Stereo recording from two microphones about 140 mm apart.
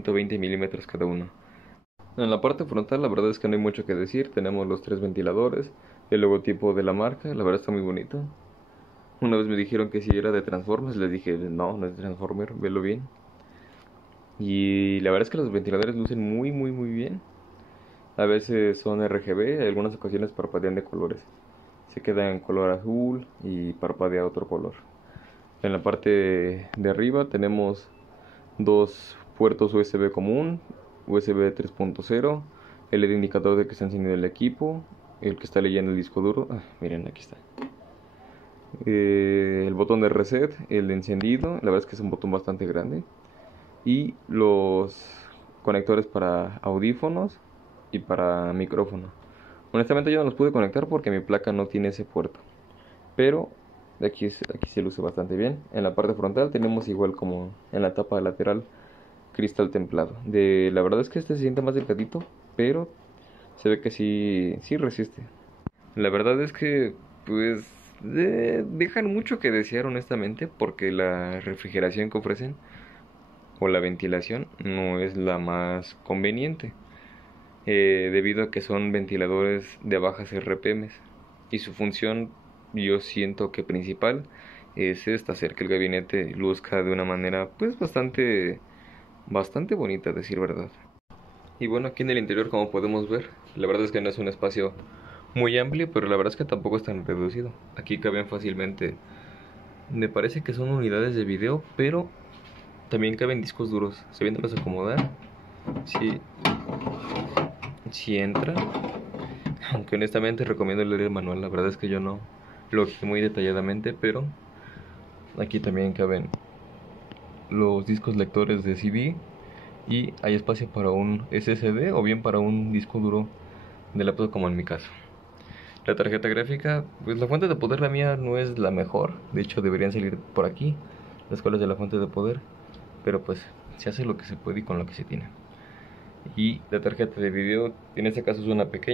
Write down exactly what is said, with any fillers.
ciento veinte milímetros cada uno. En la parte frontal la verdad es que no hay mucho que decir. Tenemos los tres ventiladores, el logotipo de la marca, la verdad está muy bonito. Una vez me dijeron que si era de Transformers, les dije no, no es de Transformers, velo bien. Y la verdad es que los ventiladores lucen muy muy muy bien. A veces son R G B, en algunas ocasiones parpadean de colores. Se queda en color azul y parpadea otro color. En la parte de arriba tenemos dos puertos U S B común, U S B tres punto cero, el indicador de que está encendido el equipo, el que está leyendo el disco duro, ah, miren aquí está, eh, el botón de reset, el de encendido, la verdad es que es un botón bastante grande, y los conectores para audífonos y para micrófono. Honestamente yo no los pude conectar porque mi placa no tiene ese puerto, pero de aquí, aquí se luce bastante bien. En la parte frontal tenemos igual como en la tapa lateral cristal templado. De, la verdad es que este se siente más delgadito, pero se ve que sí, sí resiste. La verdad es que pues de, dejan mucho que desear honestamente, porque la refrigeración que ofrecen o la ventilación no es la más conveniente, eh, debido a que son ventiladores de bajas R P Ms y su función yo siento que principal es esta, hacer que el gabinete luzca de una manera pues bastante bastante bonita, a decir verdad. Y bueno, aquí en el interior, como podemos ver, la verdad es que no es un espacio muy amplio, pero la verdad es que tampoco es tan reducido. Aquí caben fácilmente, me parece que son unidades de video, pero también caben discos duros. Sabiéndolos acomodar, sí, sí entra. Aunque honestamente recomiendo leer el manual, la verdad es que yo no lo hice muy detalladamente, pero aquí también caben los discos lectores de C D y hay espacio para un S S D o bien para un disco duro de laptop, como en mi caso. La tarjeta gráfica, pues la fuente de poder la mía no es la mejor, de hecho deberían salir por aquí las colas de la fuente de poder, pero pues se hace lo que se puede y con lo que se tiene. Y la tarjeta de video en este caso es una pequeña.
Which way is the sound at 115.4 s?
20° right (ahead or behind).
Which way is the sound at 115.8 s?
35° right (ahead or behind).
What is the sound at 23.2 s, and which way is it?
Speech, 20° left (ahead or behind).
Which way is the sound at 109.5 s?
Centre (ahead or behind).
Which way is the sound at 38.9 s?
20° right (ahead or behind).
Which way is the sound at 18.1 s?
10° left (ahead or behind).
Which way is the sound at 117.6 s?
35° right (ahead or behind).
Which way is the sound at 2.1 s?
Centre (ahead or behind).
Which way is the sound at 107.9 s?
5° right (ahead or behind).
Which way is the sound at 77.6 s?
20° left (ahead or behind).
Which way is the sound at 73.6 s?
20° left (ahead or behind).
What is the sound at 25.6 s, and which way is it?
Speech, 5° left (ahead or behind).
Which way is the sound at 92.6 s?
Centre (ahead or behind).